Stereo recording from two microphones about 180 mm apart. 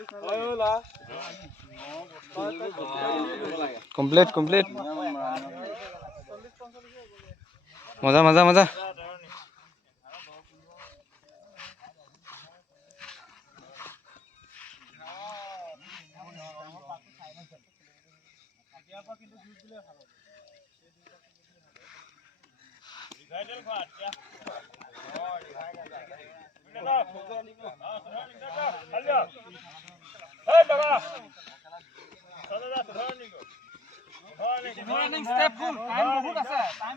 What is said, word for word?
Complete complete মজা মজা মজা Step full. Time बहुत আছে.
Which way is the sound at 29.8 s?
30° right (ahead or behind).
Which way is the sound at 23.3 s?
40° left (ahead or behind).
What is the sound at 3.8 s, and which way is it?
Speech, 25° right (ahead or behind).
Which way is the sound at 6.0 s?
20° right (ahead or behind).